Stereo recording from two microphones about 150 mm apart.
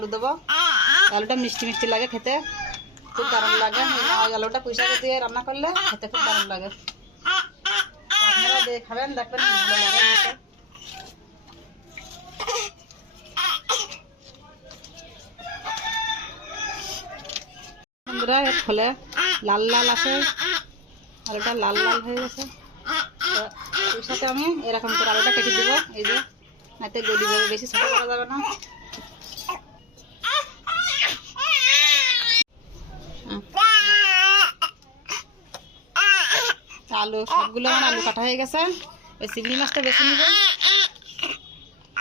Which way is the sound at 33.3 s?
20° right (ahead or behind).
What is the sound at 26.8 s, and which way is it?
Speech, 55° right (ahead or behind).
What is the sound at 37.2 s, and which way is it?
Speech, 10° right (ahead or behind).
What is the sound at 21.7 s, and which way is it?
Speech, 20° right (ahead or behind).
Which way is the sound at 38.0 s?
50° right (ahead or behind).